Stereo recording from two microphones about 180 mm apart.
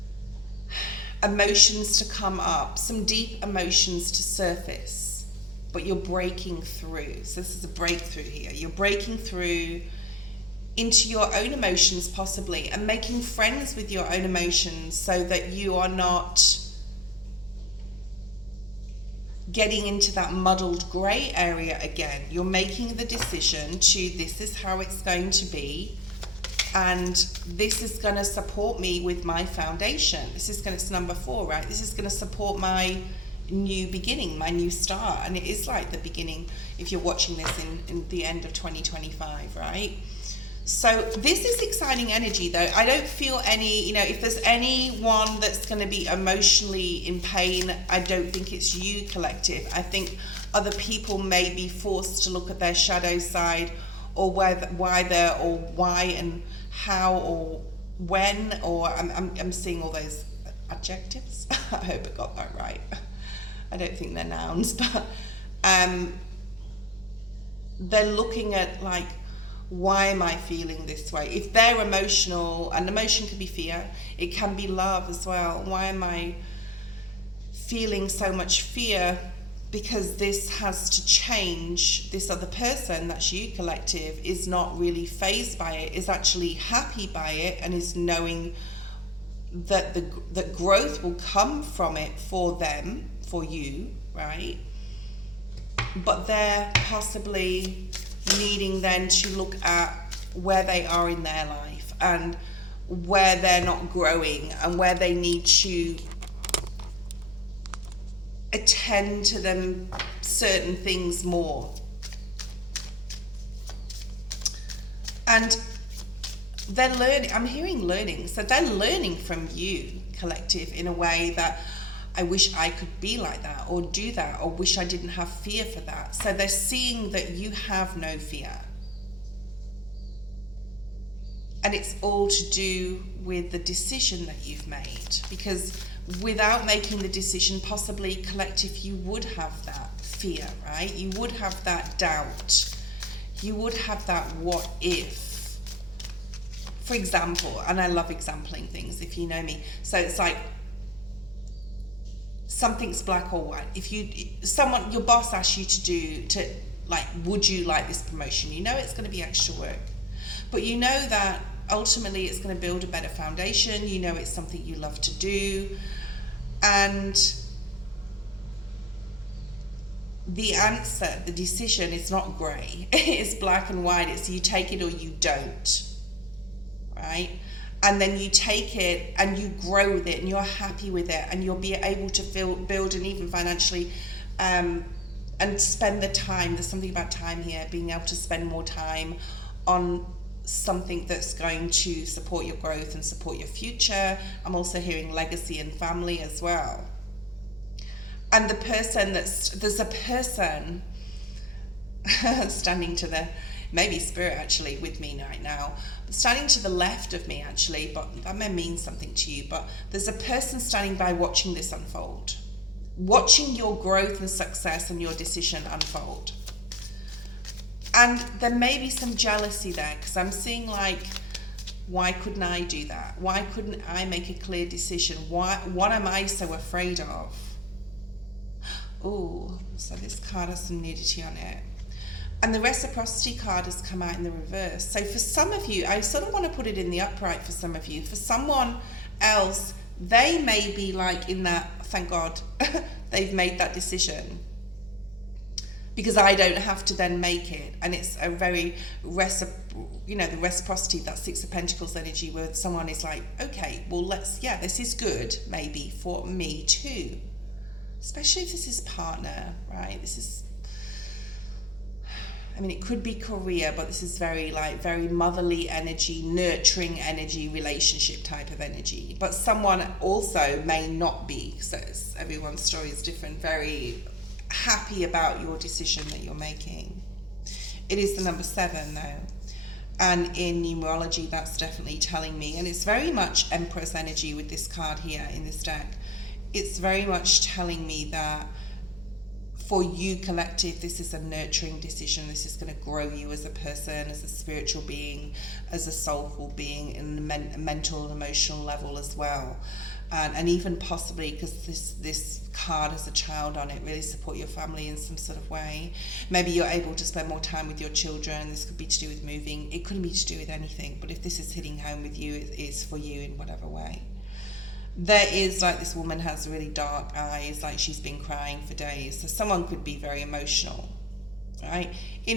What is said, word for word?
emotions to come up, some deep emotions to surface, but you're breaking through. So this is a breakthrough here. You're breaking through into your own emotions possibly, and making friends with your own emotions so that you are not getting into that muddled grey area again. You're making the decision to, this is how it's going to be, and this is going to support me with my foundation. This is going to, it's number four, right? This is going to support my new beginning, my new start. And it is like the beginning if you're watching this in, in the end of twenty twenty-five, right? So this is exciting energy though. I don't feel any, you know, if there's anyone that's going to be emotionally in pain, I don't think it's you, collective. I think other people may be forced to look at their shadow side, or where, why they're, or why and how or when, or I'm, I'm, I'm seeing all those adjectives. I hope I got that right. I don't think they're nouns, but um, they're looking at like, why am I feeling this way? If they're emotional, and emotion can be fear, it can be love as well. Why am I feeling so much fear? Because this has to change. This other person, that's you, collective, is not really fazed by it, is actually happy by it, and is knowing that the that growth will come from it for them, for you, right? But they're possibly needing then to look at where they are in their life and where they're not growing, and where they need to attend to them certain things more. And they're learning, I'm hearing learning, so they're learning from you, collective, in a way that I wish I could be like that, or do that, or wish I didn't have fear for that. So they're seeing that you have no fear. And it's all to do with the decision that you've made. Because without making the decision, possibly, collective, you would have that fear, right? You would have that doubt. You would have that what if. For example, and I love exempling things if you know me. So it's like, something's black or white. If you, someone, your boss asks you to do, to like, would you like this promotion? You know it's going to be extra work, but you know that ultimately it's going to build a better foundation. You know it's something you love to do, and the answer, the decision is not grey. It's black and white. It's you take it or you don't. right? And then you take it and you grow with it and you're happy with it and you'll be able to feel, build and even financially um, and spend the time. There's something about time here, being able to spend more time on something that's going to support your growth and support your future. I'm also hearing legacy and family as well. And the person that's, there's a person standing to the, maybe spirit actually with me right now, standing to the left of me actually, but that may mean something to you, but there's a person standing by watching this unfold, watching your growth and success and your decision unfold. And there may be some jealousy there, because I'm seeing like, why couldn't I do that? Why couldn't I make a clear decision? Why, what am I so afraid of? Oh, so this card has some nudity on it. And the reciprocity card has come out in the reverse. So for some of you, I sort of want to put it in the upright for some of you. For someone else, they may be like in that, thank God, they've made that decision, because I don't have to then make it. And it's a very, recipro- you know, the reciprocity, that Six of Pentacles energy, where someone is like, okay, well, let's, yeah, this is good, maybe, for me too. Especially if this is partner, right? This is, I mean, it could be career, but this is very, like, very motherly energy, nurturing energy, relationship type of energy. But someone also may not be, so it's, everyone's story is different, very happy about your decision that you're making. It is the number seven though, and in numerology that's definitely telling me, and it's very much Empress energy with this card here in this deck. It's very much telling me that for you collective, this is a nurturing decision. This is going to grow you as a person, as a spiritual being, as a soulful being, in the men- mental and emotional level as well. And, and even possibly, because this, this card has a child on it, really support your family in some sort of way. Maybe you're able to spend more time with your children. This could be to do with moving. It couldn't be to do with anything. But if this is hitting home with you, it is for you in whatever way. There is, like, this woman has really dark eyes, like she's been crying for days. So someone could be very emotional, right? In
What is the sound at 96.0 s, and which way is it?
A man's voice, 45° left (ahead or behind).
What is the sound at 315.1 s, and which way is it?
A woman's voice, 40° left (ahead or behind).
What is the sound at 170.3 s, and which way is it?
A woman's voice, 50° left (ahead or behind).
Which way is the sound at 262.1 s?
45° left (ahead or behind).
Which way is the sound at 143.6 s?
50° left (ahead or behind).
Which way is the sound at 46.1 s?
45° left (ahead or behind).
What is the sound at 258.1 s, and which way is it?
Speech, 45° left (ahead or behind).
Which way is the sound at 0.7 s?
50° left (ahead or behind).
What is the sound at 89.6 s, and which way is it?
A woman's voice, 40° left (ahead or behind).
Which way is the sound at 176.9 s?
50° left (ahead or behind).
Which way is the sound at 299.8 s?
45° left (ahead or behind).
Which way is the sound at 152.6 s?
45° left (ahead or behind).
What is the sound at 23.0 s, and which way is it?
A woman's voice, 45° left (ahead or behind).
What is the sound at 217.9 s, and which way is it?
Speech, 45° left (ahead or behind).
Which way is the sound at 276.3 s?
45° left (ahead or behind).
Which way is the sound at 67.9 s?
40° left (ahead or behind).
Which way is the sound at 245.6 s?
45° left (ahead or behind).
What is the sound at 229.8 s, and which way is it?
Speech, 45° left (ahead or behind).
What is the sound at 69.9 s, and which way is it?
A woman's voice, 40° left (ahead or behind).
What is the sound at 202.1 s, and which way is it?
A woman's voice, 50° left (ahead or behind).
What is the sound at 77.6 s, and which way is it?
A woman's voice, 40° left (ahead or behind).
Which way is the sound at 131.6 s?
45° left (ahead or behind).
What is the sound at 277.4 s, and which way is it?
A woman's voice, 40° left (ahead or behind).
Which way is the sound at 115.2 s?
45° left (ahead or behind).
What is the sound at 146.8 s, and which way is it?
A woman's voice, 45° left (ahead or behind).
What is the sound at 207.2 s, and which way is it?
Speech, 50° left (ahead or behind).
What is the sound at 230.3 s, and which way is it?
A woman's voice, 45° left (ahead or behind).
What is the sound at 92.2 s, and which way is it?
A man's voice, 40° left (ahead or behind).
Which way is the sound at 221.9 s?
45° left (ahead or behind).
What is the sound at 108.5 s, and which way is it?
A man's voice, 50° left (ahead or behind).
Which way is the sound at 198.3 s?
45° left (ahead or behind).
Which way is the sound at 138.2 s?
50° left (ahead or behind).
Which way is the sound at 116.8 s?
45° left (ahead or behind).